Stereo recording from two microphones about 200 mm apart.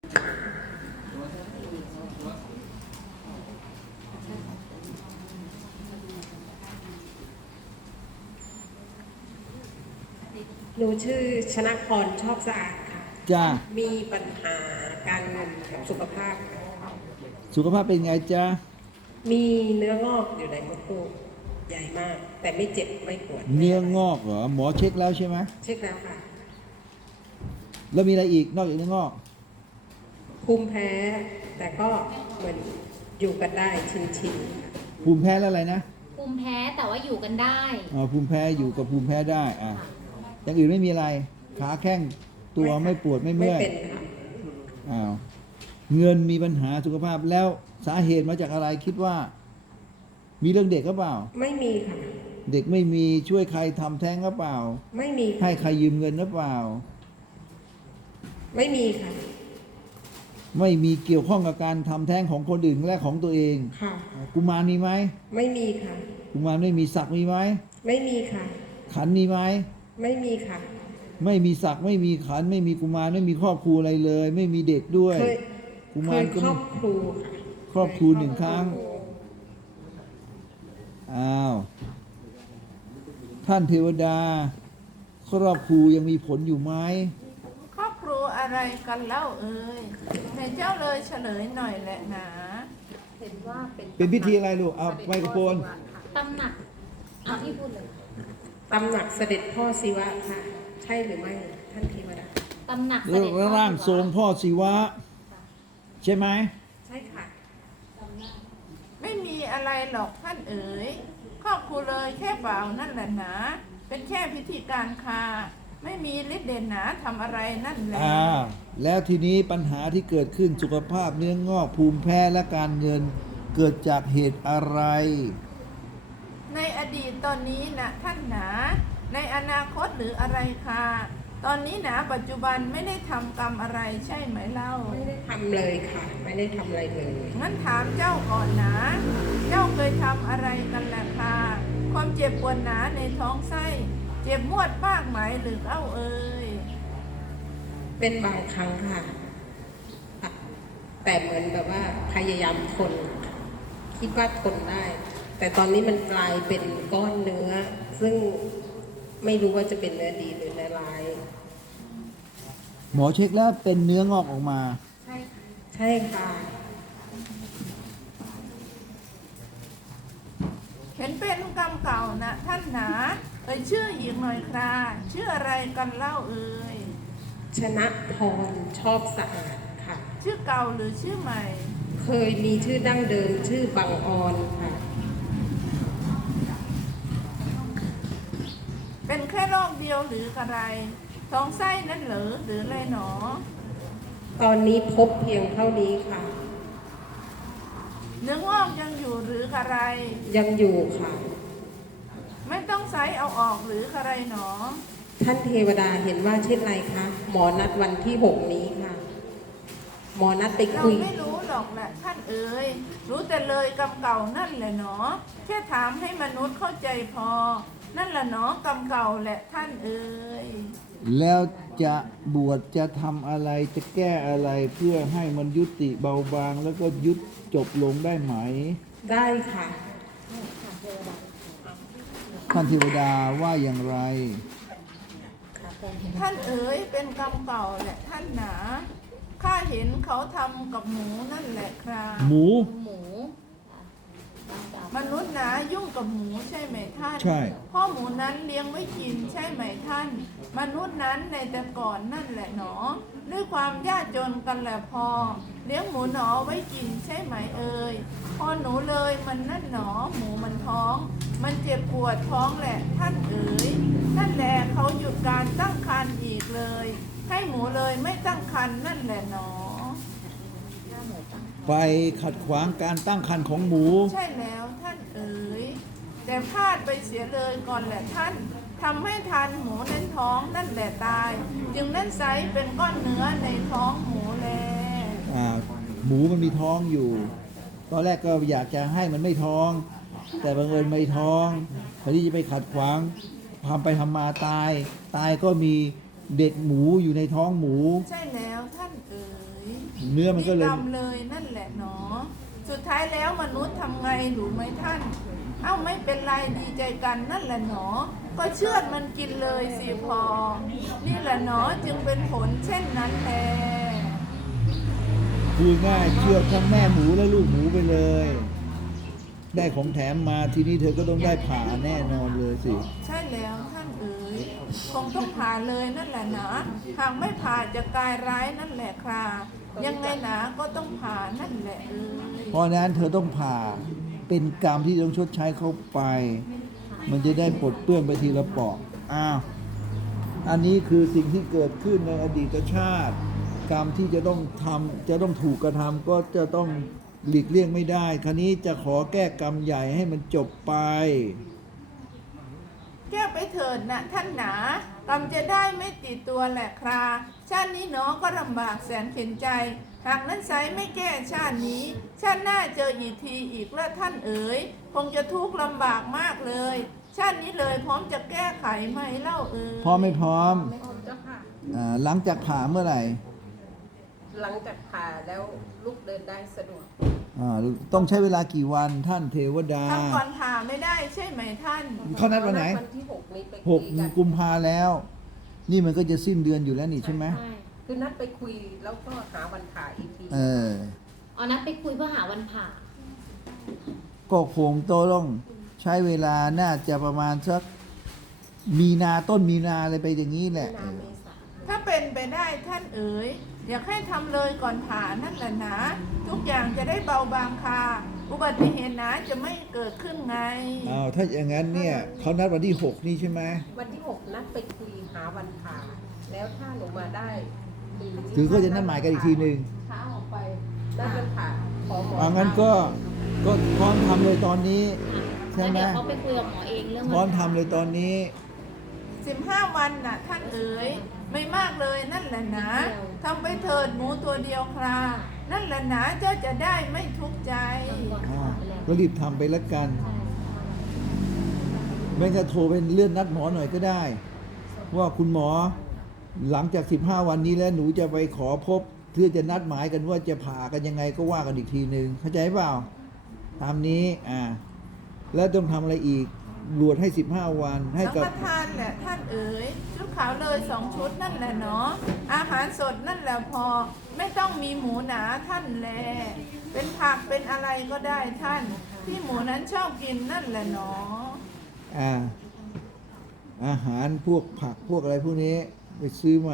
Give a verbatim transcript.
หนูชื่อชนะพรชอบสะอาดค่ะจ้ามีปัญหาการเงินกับสุขภาพสุขภาพเป็นไงจ้ามีเนื้องอกอยู่ในมดลูกใหญ่มากแต่ไม่เจ็บไม่ปวดเนื้องอกเหรอหมอเช็คแล้วใช่ไหมเช็คแล้วค่ะแล้วมีอะไรอีกนอกจากเนื้องอกภูมิแพ้แต่ก็เหมือนอยู่กันได้ชินๆภูมิแพ้แล้วอะไรนะภูมิแพ้แต่ว่าอยู่กันได้อ๋อภูมิแพ้อยู่กับภูมิแพ้ได้อ่ะอย่างอื่นไม่มีอะไรขาแข้งตัวไม่ปวดไม่เมื่อยอ้าวเงินมีปัญหาสุขภาพแล้วสาเหตุมาจากอะไรคิดว่ามีเรื่องเด็กหรือเปล่าไม่มีค่ะเด็กไม่มีช่วยใครทำแท้งหรือเปล่าไม่มีให้ใครยืมเงินหรือเปล่าไม่มีค่ะไม่มีเกี่ยวข้องกับการทำแท้งของคนอื่นและของตัวเองค่ะกุมารมีไหมไม่มีค่ะกุมารไม่มีศักดิ์มีไหมไม่มีค่ะขันมีไหมไม่มีค่ะไม่มีศักดิ์ไม่มีขันไม่มีกุมารไม่มีครอบครัวอะไรเลยไม่มีเด็กด้วยกุมารก็ครอบครัวครอบครัวหนึ่งครั้งอ้าวท่านเทวดาครอบครัวยังมีผลอยู่ไหมครอบครัวอะไรกันเล่าเอ่ยให้เจ้าเลยเฉลยหน่อยแหละนะเห็นว่าเป็นเป็นพิธีอะไรลูกเอาไมโครโฟนตำหนักเอาที่พูดเลยตำหนักเสด็จพ่อศิวะค่ะใช่หรือไม่ท่านเทวดาตำหนักเสด็จร่างทรงพ่อศิวะใช่ไหมใช่ค่ะไม่มีอะไรหรอกท่านเอ๋ยครอบครัวเลยแค่เปล่านั่นแหละนะเป็นแค่พิธีการค่ะไม่มีฤทธิ์เด่นหนาทำอะไรนั่นแหละอ่าแล้วทีนี้ปัญหาที่เกิดขึ้นสุขภาพเนื้องอกภูมิแพ้และการเงินเกิดจากเหตุอะไรในอดีตตอนนี้นะท่านหนาในอนาคตหรืออะไรคะตอนนี้นะปัจจุบันไม่ได้ทำกรรมอะไรใช่ไหมเล่าไม่ได้ทำเลยค่ะไม่ได้ทำอะไรเลยงั้นถามเจ้าก่อนนะเจ้าเคยทำอะไรกันแหละค่ะความเจ็บปวดหนาในท้องไส้เจ็บมวดมากไหมหรือเอ้าเอ่ยเป็นบางครั้งค่ะแต่เหมือนแบบว่าพยายามทนคิดว่าทนได้แต่ตอนนี้มันกลายเป็นก้อนเนื้อซึ่งไม่รู้ว่าจะเป็นเนื้อดีหรือเนื้อร้ายหมอเช็คแล้วเป็นเนื้องอกออกมาใช่ใช่ค่ะเห็นเป็นกรรมเก่านะท่านหนาเอ่ยชื่ออีกหน่อยครับชื่ออะไรกันเล่าเอ่ยชนะพรชอบสะอาดค่ะชื่อเก่าหรือชื่อใหม่เคยมีชื่อดั้งเดิมชื่อบังออนค่ะเป็นแค่โรคเดียวหรืออะไรท้องไส้นั่นหรือหรืออะไรหนอตอนนี้พบเพียงเท่านี้ค่ะเนื้องอกยังอยู่หรืออะไรยังอยู่ค่ะไม่ต้องไซเอาออกหรืออะไรหนอท่านเทวดาเห็นว่าเช่นไรคะหมอนัดวันที่หกนี้ค่ะหมอนัดไปคุยเราไม่รู้หรอกแหละท่านเอ๋ยรู้แต่เลยกรรมเก่านั่นแหละหนอแค่ถามให้มนุษย์เข้าใจพอนั่นแหละเนาะกรรมเก่าแหละท่านเอ๋ยแล้วจะบวชจะทำอะไรจะแก้อะไรเพื่อให้มันยุติเบาบางแล้วก็ยุดจบลงได้ไหมได้ค่ะท่านเทวดาว่าอย่างไรท่านเอ๋ยเป็นกรรมเก่าแหละท่านหนาข้าเห็นเขาทำกับหมูนั่นแหละครับหมูหมู มนุษย์หนายุ่งกับหมูใช่ไหมท่านใช่พ่อหมูนั้นเลี้ยงไว้กินใช่ไหมท่านมนุษย์นั้นในแต่ก่อนนั่นแหละหนอด้วยความยากจนกันแหละพอเลี้ยงหมูหนอไว้กินใช่ไหมเอ่ยพอหนูเลยมันนั่นหนอหมูมันท้องมันเจ็บปวดท้องแหละท่านเอ๋ยนั่นแหละเขาหยุดการตั้งครรภ์อีกเลยให้หมูเลยไม่ตั้งครรภ์นั่นแหละหนอไปขัดขวางการตั้งครรภ์ของหมูใช่แล้วท่านเอ๋ยแต่พลาดไปเสียเลยก่อนแหละท่านทำให้ทานหมูในท้องนั่นแหละตายจึงนั่นไซเป็นก้อนเนื้อในท้องหมูแลอ่าหมูมันมีท้องอยู่ตอนแรกก็อยากจะให้มันไม่ท้องแต่บังเอิญไม่ท้องพอที่จะไปขัดขวางทำไปทำมาตายตายก็มีเด็กหมูอยู่ในท้องหมูใช่แล้วท่านเอ๋ยเนื้อมันก็เลยดำเลยนั่นแหละเนาะสุดท้ายแล้วมนุษย์ทำไงหรือไม่ท่านเอ้าไม่เป็นไรดีใจกันนั่นแหละเนาะก็เชือดมันกินเลยสิพอนี่แหละเนาะจึงเป็นผลเช่นนั้นแหละพูดง่ายเชือดทั้งแม่หมูและลูกหมูไปเลยได้ของแถมมาทีนี้เธอก็ต้องได้ผ่าแน่นอนเลยสิใช่แล้วท่านเอ๋ยคงต้องผ่าเลยนั่นแหละนะหากไม่ผ่าจะกลายร้ายนั่นแหละค่ะยังไงนะก็ต้องผ่านั่นแหละเอ๋ยเพราะนั้นเธอต้องผ่าเป็นกรรมที่ต้องชดใช้เข้าไปมันจะได้ปลดเปลื้องไปทีละปอกอ้าวอันนี้คือสิ่งที่เกิดขึ้นในอดีตชาติกรรมที่จะต้องทำจะต้องถูกกระทำก็จะต้องหลีกเลี่ยงไม่ได้คราวนี้จะขอแก้กรรมใหญ่ให้มันจบไปแก้ไปเถิดนะท่านหนากรรมจะได้ไม่ติดตัวแหละคราชาตินี้น้องก็ลำบากแสนเข็นใจหากนั้นไซไม่แก้ชาตินี้ชาติหน้าเจออีกทีอีกแล้วท่านเอ๋ยคงจะทุกข์ลำบากมากเลยชาตินี้เลยพร้อมจะแก้ไขไหมเล่าเอ๋ยพร้อมไม่พร้อมพร้อมจ้ะค่ะหลังจากผ่าเมื่อไหร่หลังจากผ่าแล้วลูกเดินได้สะดวกต้องใช้เวลากี่วันท่านเทวดาทำก่อนผ่าไม่ได้ใช่ไหมท่านเขานัดวันไหนวันที่หกนี้ไปหกกุมภาแล้วนี่มันก็จะสิ้นเดือนอยู่แล้วนี่ใช่ไหมคือนัดไปคุยแล้วก็หาวันผ่าอีกทีเอออ๋อนัดไปคุยเพื่อหาวันผ่าก็คงต้องใช้เวลาน่าจะประมาณสักมีนาต้นมีนาอะไรไปอย่างนี้แหละถ้าเป็นไปได้ท่านเอ๋ยอยากให้ทำเลยก่อนผ่านั่นแหละนะทุกอย่างจะได้เบาบางค่ะอุบัติเหตุนะจะไม่เกิดขึ้นไงอ้าวถ้าอย่างนั้นเนี่ยเขานัดวันที่หกนี่ใช่ไหมวันที่หกนัดไปคุยหาวันผ่าแล้วถ้าหนูมาได้ถือก็จะนัดหมายกันอีกทีหนึ่งช้าออกไปนัดวันผ่าขอหมองั้นก็ก็พร้อมทำเลยตอนนี้ใช่ไหมเขาไปคุยกับหมอเองเรื่องพร้อมทำเลยตอนนี้สิบห้าวันน่ะท่านเอ๋ยไม่มากเลยนั่นแหละนะทำไปเถิดหมูตัวเดียวครานั่นแหละนะเจ้าจะได้ไม่ทุกข์ใจก็รีบทำไปแล้วกันไม่จะโทรเป็นเลื่อนนัดหมอหน่อยก็ได้ว่าคุณหมอหลังจากสิบห้าวันนี้แล้วหนูจะไปขอพบเพื่อจะนัดหมายกันว่าจะผ่ากันยังไงก็ว่ากันอีกทีนึงเข้าใจเปล่าตามนี้อ่าแล้วต้องทำอะไรอีกบวชให้สิบห้าวันให้กับสังฆทานแหละท่านเอ๋ยชุดขาวเลยสองชุดนั่นแหละเนาะอาหารสดนั่นแหละพอไม่ต้องมีหมูหนาท่านแลเป็นผักเป็นอะไรก็ได้ท่านที่หมูนั้นชอบกินนั่นแหละเนาะอ่าอาหารพวกผักพวกอะไรพวกนี้ไปซื้อมา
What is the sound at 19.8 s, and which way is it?
A woman's voice, 45° left (ahead or behind).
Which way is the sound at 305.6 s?
10° left (ahead or behind).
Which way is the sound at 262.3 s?
10° left (ahead or behind).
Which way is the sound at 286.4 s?
30° right (ahead or behind).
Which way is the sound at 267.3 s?
10° left (ahead or behind).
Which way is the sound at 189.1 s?
10° left (ahead or behind).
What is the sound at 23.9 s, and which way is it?
A man's voice, 30° right (ahead or behind).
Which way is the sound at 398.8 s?
20° right (ahead or behind).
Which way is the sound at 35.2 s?
30° right (ahead or behind).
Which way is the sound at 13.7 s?
45° left (ahead or behind).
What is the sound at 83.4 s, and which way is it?
Speech, 25° right (ahead or behind).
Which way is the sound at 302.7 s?
10° left (ahead or behind).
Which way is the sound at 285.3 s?
35° right (ahead or behind).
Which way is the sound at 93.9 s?
40° right (ahead or behind).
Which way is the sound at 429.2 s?
15° left (ahead or behind).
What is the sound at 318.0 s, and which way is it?
Speech, 35° right (ahead or behind).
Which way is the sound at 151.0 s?
40° left (ahead or behind).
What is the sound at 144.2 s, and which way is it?
A woman's voice, 10° left (ahead or behind).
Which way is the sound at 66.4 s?
30° right (ahead or behind).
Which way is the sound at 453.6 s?
30° right (ahead or behind).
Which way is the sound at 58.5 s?
45° left (ahead or behind).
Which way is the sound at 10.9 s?
45° left (ahead or behind).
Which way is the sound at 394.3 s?
20° right (ahead or behind).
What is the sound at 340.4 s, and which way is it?
A man's voice, 20° right (ahead or behind).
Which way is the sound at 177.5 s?
45° left (ahead or behind).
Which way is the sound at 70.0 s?
45° left (ahead or behind).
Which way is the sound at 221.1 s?
25° right (ahead or behind).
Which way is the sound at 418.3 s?
35° right (ahead or behind).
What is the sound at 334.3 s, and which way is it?
A man's voice, 25° right (ahead or behind).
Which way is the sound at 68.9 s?
30° right (ahead or behind).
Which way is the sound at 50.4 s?
25° right (ahead or behind).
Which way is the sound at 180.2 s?
10° left (ahead or behind).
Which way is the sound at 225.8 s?
30° right (ahead or behind).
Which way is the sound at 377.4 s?
20° right (ahead or behind).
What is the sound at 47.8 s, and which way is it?
A man's voice, 30° right (ahead or behind).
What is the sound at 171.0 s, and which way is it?
A woman's voice, 10° left (ahead or behind).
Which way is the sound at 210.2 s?
45° left (ahead or behind).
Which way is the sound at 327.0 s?
15° left (ahead or behind).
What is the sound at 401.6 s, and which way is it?
A woman's voice, 15° left (ahead or behind).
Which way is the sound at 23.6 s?
30° right (ahead or behind).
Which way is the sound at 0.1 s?
45° left (ahead or behind).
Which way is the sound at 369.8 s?
20° right (ahead or behind).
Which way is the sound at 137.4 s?
10° left (ahead or behind).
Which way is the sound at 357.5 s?
10° left (ahead or behind).